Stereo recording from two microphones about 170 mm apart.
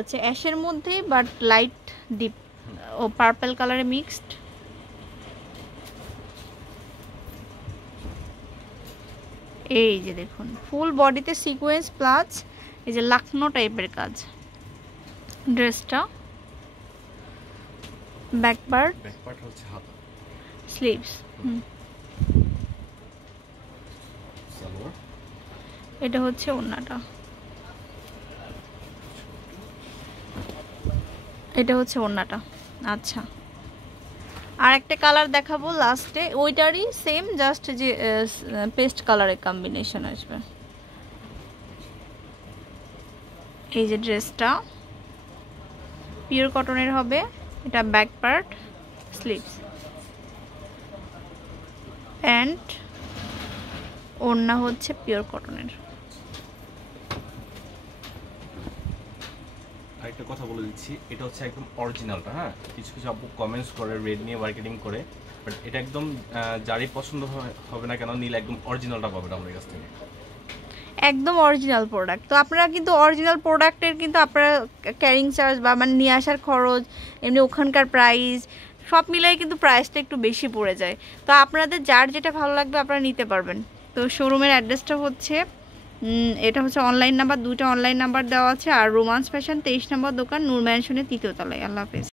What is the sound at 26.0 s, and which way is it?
Speech, 10° right (ahead or behind).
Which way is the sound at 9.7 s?
10° right (ahead or behind).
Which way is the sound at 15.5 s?
10° right (ahead or behind).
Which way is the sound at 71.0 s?
10° right (ahead or behind).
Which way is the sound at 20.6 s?
5° right (ahead or behind).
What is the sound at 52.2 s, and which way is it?
Speech, 10° right (ahead or behind).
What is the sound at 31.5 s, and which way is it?
A woman's voice, 20° right (ahead or behind).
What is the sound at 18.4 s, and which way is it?
A woman's voice, 20° right (ahead or behind).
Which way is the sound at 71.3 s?
25° right (ahead or behind).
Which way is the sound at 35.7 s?
15° right (ahead or behind).